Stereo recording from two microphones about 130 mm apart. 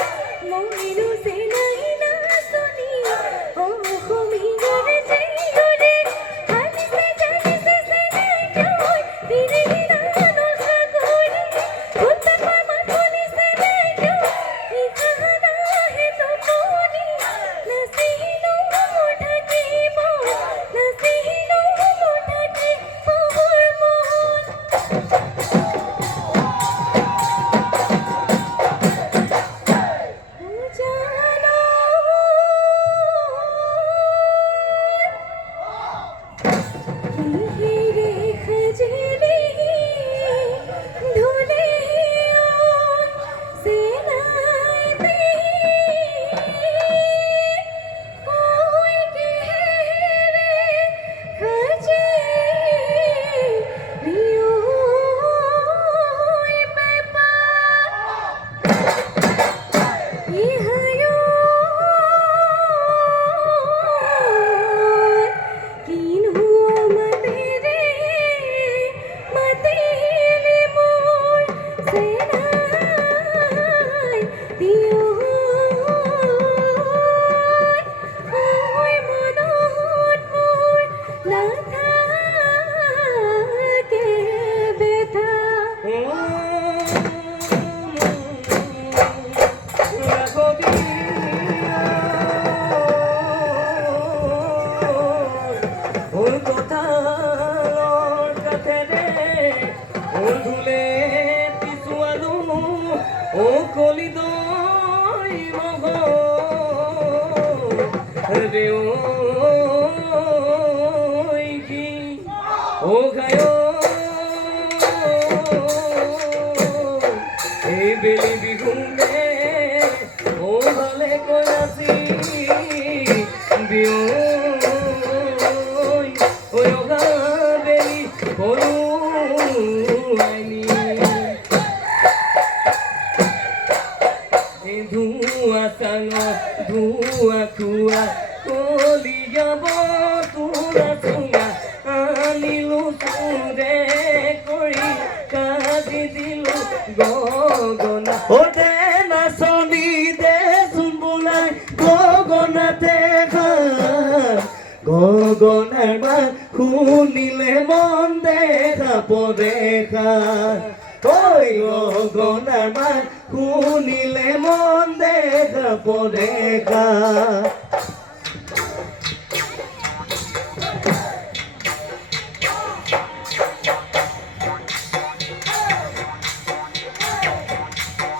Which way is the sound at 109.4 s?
45° right (ahead or behind).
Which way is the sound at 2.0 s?
55° right (ahead or behind).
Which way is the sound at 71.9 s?
55° right (ahead or behind).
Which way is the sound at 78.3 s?
50° right (ahead or behind).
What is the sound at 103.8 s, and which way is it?
Music, 50° right (ahead or behind).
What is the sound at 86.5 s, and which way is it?
Music, 50° right (ahead or behind).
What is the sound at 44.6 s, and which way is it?
Music, 45° right (ahead or behind).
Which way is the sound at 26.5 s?
40° right (ahead or behind).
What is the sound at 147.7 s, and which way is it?
Music, 30° right (ahead or behind).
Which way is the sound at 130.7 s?
35° right (ahead or behind).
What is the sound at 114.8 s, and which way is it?
Music, 50° right (ahead or behind).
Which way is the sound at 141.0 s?
25° right (ahead or behind).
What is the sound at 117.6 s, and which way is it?
Music, 50° right (ahead or behind).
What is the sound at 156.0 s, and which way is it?
Music, 35° right (ahead or behind).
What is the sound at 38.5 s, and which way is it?
Yodeling, 50° right (ahead or behind).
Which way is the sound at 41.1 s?
50° right (ahead or behind).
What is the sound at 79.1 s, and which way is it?
Music, 45° right (ahead or behind).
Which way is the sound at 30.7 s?
50° right (ahead or behind).